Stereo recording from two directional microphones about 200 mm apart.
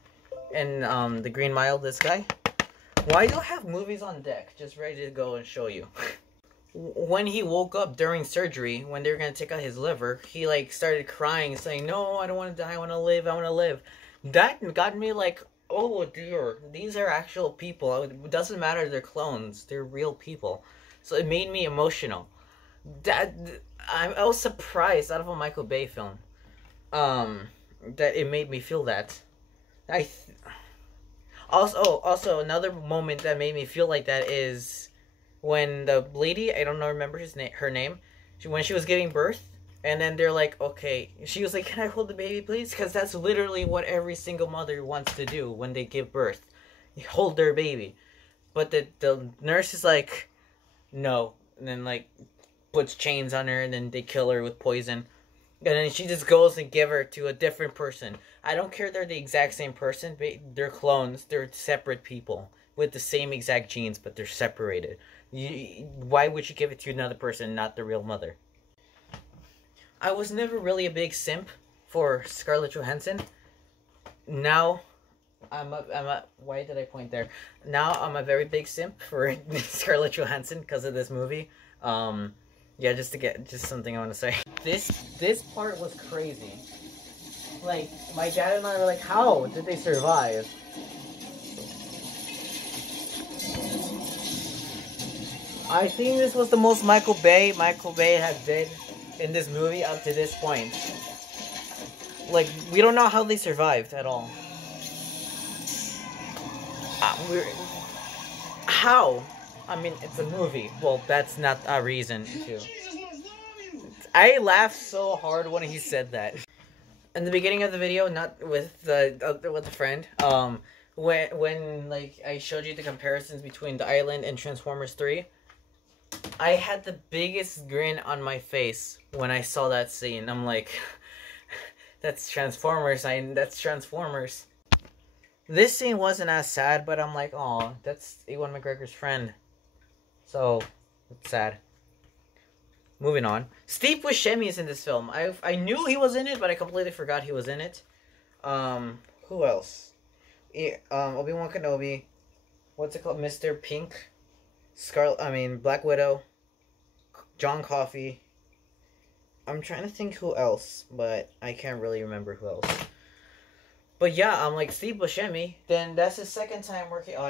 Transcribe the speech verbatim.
And um, the Green Mile, this guy. Why do I have movies on deck? Just ready to go and show you. When he woke up during surgery, when they were going to take out his liver, he like started crying, saying, no, I don't want to die, I want to live, I want to live. That got me like, oh dear, these are actual people. It doesn't matter they're clones, they're real people. So it made me emotional. That I, I was surprised out of a Michael Bay film, um, that it made me feel that. I th also oh, also another moment that made me feel like that is when the lady, I don't know, remember his name, her name, she, when she was giving birth, and then they're like, okay, she was like, can I hold the baby, please? Because that's literally what every single mother wants to do when they give birth, hold their baby. But the the nurse is like, no, and then like puts chains on her, and then they kill her with poison, and then she just goes and give her to a different person. I don't care they're the exact same person, but they're clones, they're separate people with the same exact genes, but they're separated. You, why would you give it to another person, not the real mother? I was never really a big simp for Scarlett Johansson. Now, I'm a, I'm a, why did I point there? Now I'm a very big simp for Scarlett Johansson because of this movie. Um, yeah, just to get, just something I want to say. This, this part was crazy. Like, my dad and I were like, how did they survive? I think this was the most Michael Bay Michael Bay had did in this movie up to this point. Like, we don't know how they survived at all. Uh, we're, how? I mean, it's a movie. Well, that's not a reason to. I laughed so hard when he said that. In the beginning of the video, not with the uh, with a friend, um, when when like I showed you the comparisons between The Island and Transformers three. I had the biggest grin on my face when I saw that scene. I'm like, that's Transformers. I that's Transformers. This scene wasn't as sad, but I'm like, oh, that's Ewan McGregor's friend. So, it's sad. Moving on. Steve Buscemi is in this film. I I knew he was in it, but I completely forgot he was in it. Um, who else? E um, Obi-Wan Kenobi. What's it called? Mister Pink. Scarlet, I mean, Black Widow, John Coffey. I'm trying to think who else, but I can't really remember who else. But yeah, I'm like, Steve Buscemi, then that's his second time working on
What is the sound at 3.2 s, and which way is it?
Speech, 10° right (ahead or behind).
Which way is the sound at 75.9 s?
Centre (ahead or behind).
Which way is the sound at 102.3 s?
25° right (ahead or behind).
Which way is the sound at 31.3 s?
Centre (ahead or behind).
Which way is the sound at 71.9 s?
10° right (ahead or behind).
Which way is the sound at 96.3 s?
25° right (ahead or behind).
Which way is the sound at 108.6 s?
5° right (ahead or behind).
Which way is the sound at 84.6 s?
25° right (ahead or behind).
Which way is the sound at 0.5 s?
10° right (ahead or behind).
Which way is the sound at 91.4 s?
20° left (ahead or behind).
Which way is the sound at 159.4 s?
10° right (ahead or behind).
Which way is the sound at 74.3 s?
5° right (ahead or behind).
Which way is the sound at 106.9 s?
Centre (ahead or behind).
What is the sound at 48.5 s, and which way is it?
Speech, centre (ahead or behind).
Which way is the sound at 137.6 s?
5° right (ahead or behind).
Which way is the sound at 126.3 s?
5° left (ahead or behind).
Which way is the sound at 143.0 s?
Centre (ahead or behind).